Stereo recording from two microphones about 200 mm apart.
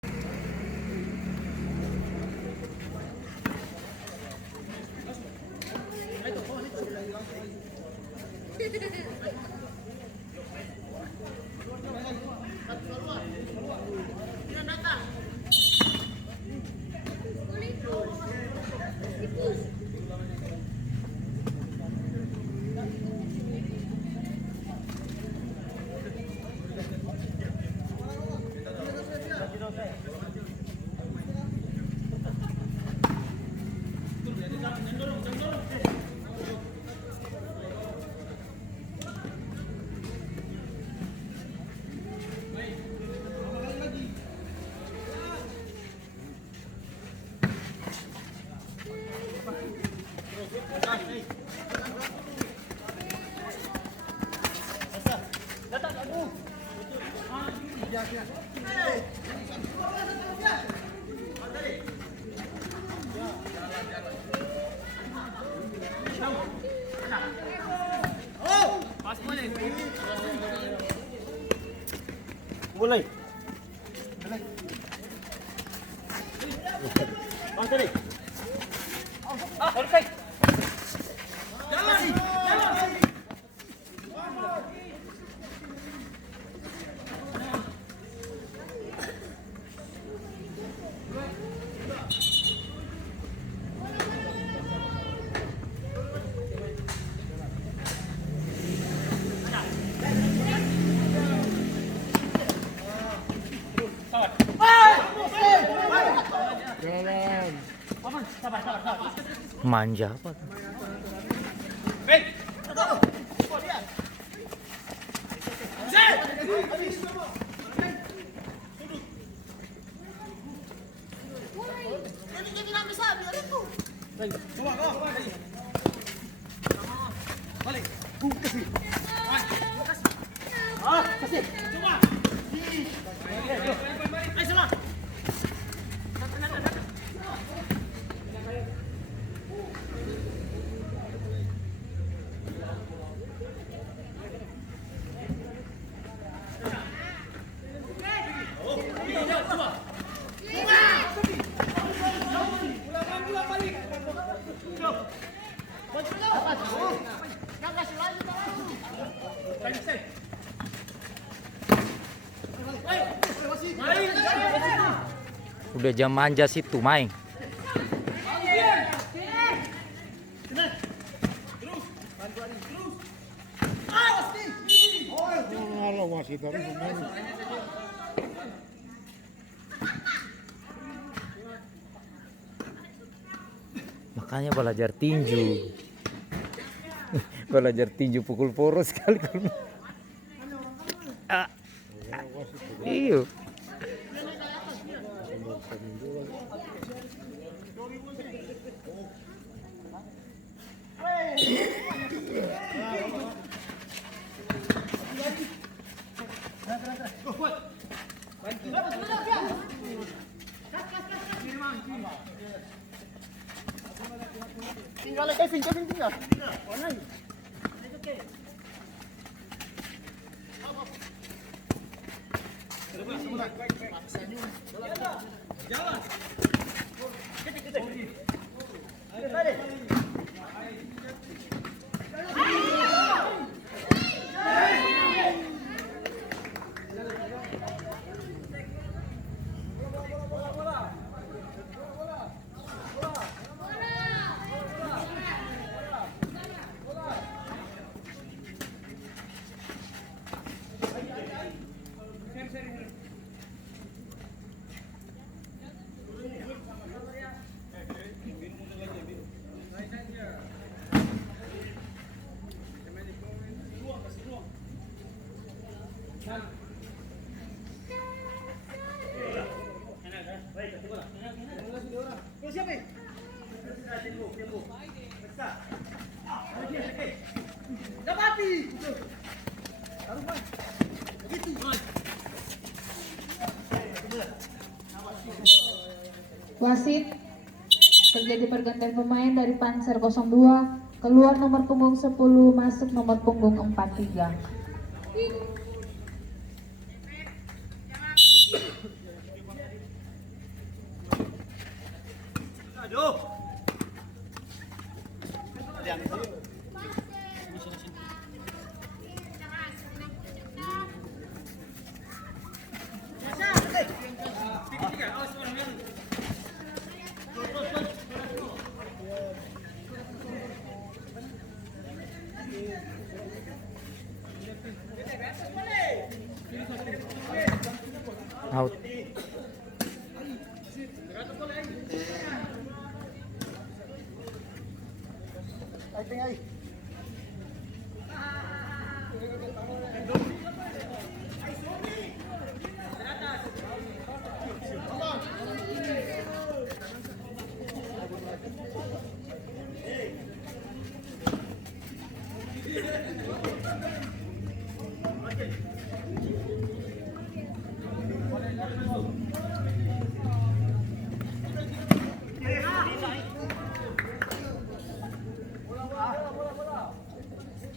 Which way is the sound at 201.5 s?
40° right (ahead or behind).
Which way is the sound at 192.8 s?
5° right (ahead or behind).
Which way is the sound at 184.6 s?
10° right (ahead or behind).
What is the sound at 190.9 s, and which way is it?
Music, 5° right (ahead or behind).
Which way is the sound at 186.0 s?
60° right (ahead or behind).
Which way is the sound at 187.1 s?
10° right (ahead or behind).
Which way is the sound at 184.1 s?
Centre (ahead or behind).